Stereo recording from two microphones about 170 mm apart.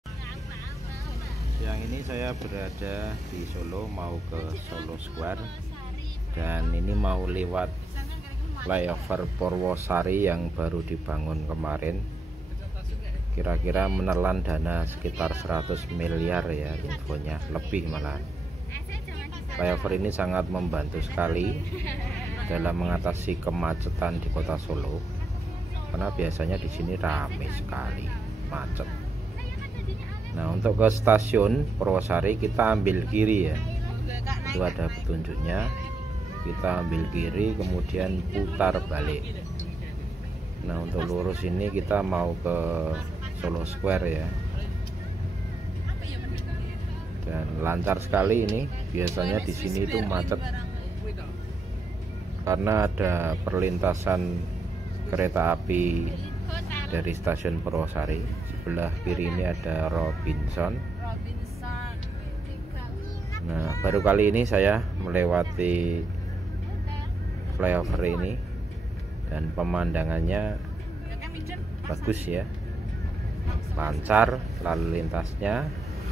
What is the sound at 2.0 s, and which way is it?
Speech, 20° right (ahead or behind).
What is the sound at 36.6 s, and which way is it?
Speech, 5° right (ahead or behind).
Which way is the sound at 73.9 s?
5° right (ahead or behind).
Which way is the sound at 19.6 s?
5° right (ahead or behind).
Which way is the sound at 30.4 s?
10° right (ahead or behind).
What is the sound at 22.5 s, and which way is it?
Speech, 10° right (ahead or behind).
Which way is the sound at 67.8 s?
Centre (ahead or behind).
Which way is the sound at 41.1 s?
5° right (ahead or behind).